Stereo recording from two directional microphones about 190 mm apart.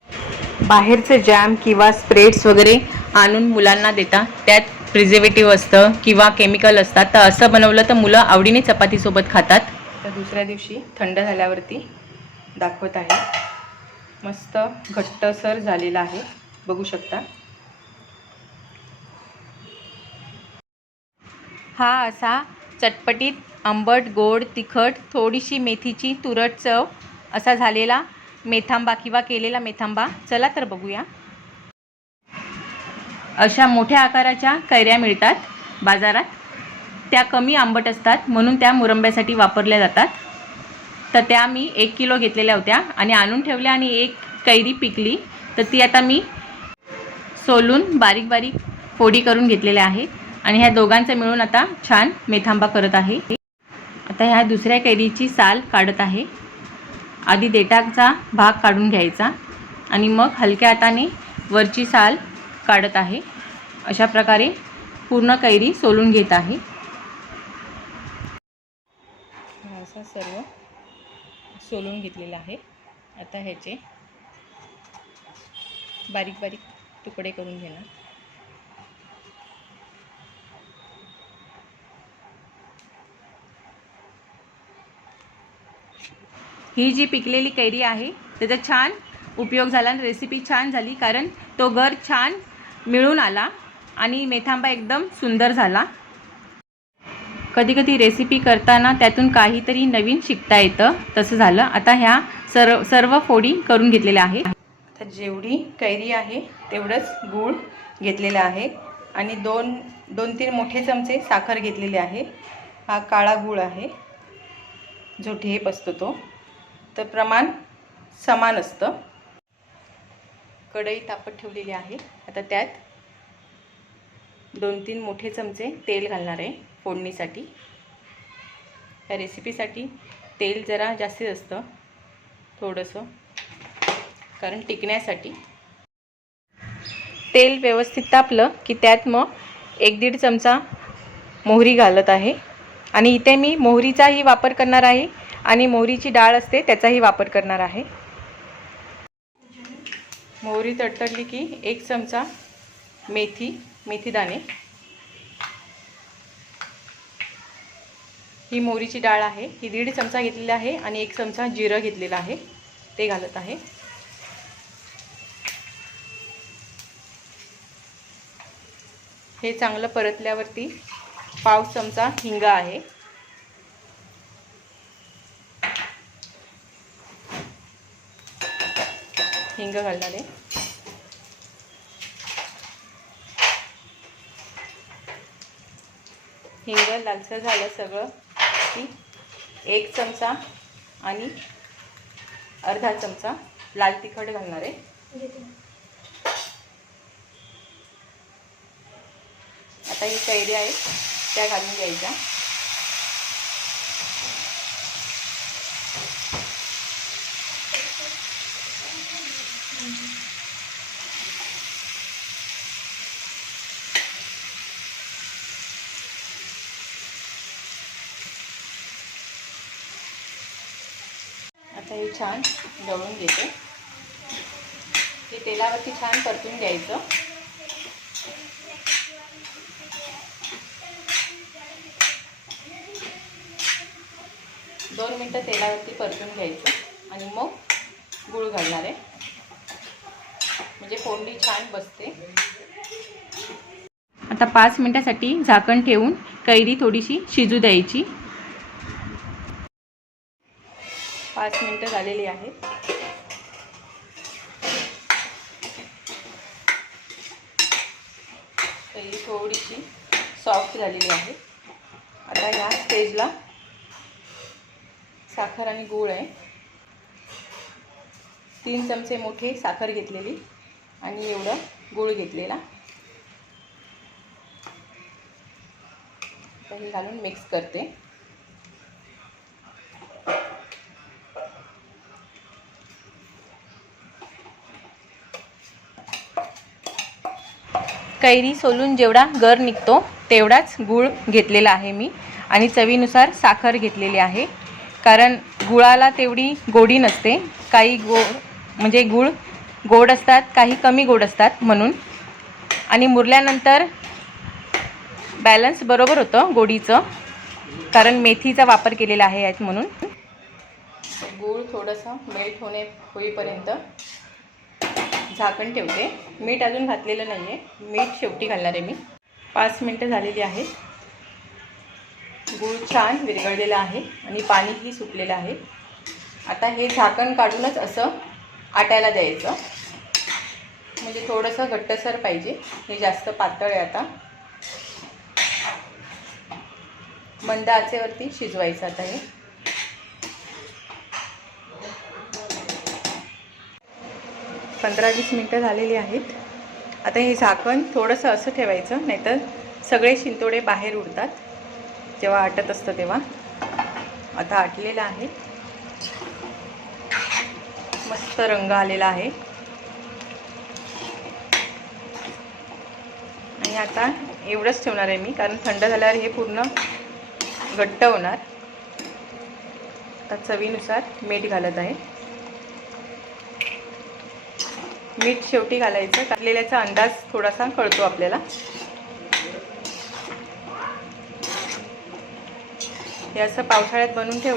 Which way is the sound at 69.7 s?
35° left (ahead or behind).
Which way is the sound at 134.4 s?
Centre (ahead or behind).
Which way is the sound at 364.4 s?
10° right (ahead or behind).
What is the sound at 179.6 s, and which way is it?
Stir, 5° left (ahead or behind).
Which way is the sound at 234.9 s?
20° left (ahead or behind).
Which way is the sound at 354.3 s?
10° right (ahead or behind).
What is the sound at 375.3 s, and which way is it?
Speech, 10° right (ahead or behind).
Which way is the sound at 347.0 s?
15° right (ahead or behind).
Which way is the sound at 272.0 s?
20° left (ahead or behind).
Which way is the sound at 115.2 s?
Centre (ahead or behind).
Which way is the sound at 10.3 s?
5° right (ahead or behind).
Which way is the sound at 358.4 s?
5° right (ahead or behind).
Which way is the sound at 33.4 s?
10° left (ahead or behind).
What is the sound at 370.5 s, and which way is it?
Speech, 10° right (ahead or behind).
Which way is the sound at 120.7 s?
5° left (ahead or behind).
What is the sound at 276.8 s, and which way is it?
A woman's voice, 20° left (ahead or behind).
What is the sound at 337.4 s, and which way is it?
A woman's voice, 15° left (ahead or behind).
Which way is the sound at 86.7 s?
10° left (ahead or behind).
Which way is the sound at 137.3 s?
5° left (ahead or behind).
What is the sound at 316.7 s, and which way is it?
A woman's voice, 10° left (ahead or behind).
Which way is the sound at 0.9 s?
10° left (ahead or behind).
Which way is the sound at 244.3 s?
10° left (ahead or behind).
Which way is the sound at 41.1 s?
10° left (ahead or behind).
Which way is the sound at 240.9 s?
25° left (ahead or behind).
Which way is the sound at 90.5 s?
15° left (ahead or behind).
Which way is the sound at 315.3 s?
15° left (ahead or behind).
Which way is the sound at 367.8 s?
Centre (ahead or behind).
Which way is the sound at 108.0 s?
Centre (ahead or behind).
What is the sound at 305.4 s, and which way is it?
Speech, 5° left (ahead or behind).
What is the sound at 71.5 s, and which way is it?
Speech, 35° left (ahead or behind).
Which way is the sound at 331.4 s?
15° left (ahead or behind).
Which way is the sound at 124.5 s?
10° left (ahead or behind).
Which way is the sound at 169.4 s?
Centre (ahead or behind).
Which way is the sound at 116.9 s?
5° right (ahead or behind).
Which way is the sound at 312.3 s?
20° left (ahead or behind).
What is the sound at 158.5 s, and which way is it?
A woman's voice, 5° left (ahead or behind).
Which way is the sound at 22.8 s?
5° left (ahead or behind).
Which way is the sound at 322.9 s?
15° left (ahead or behind).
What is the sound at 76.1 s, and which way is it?
Speech, 40° left (ahead or behind).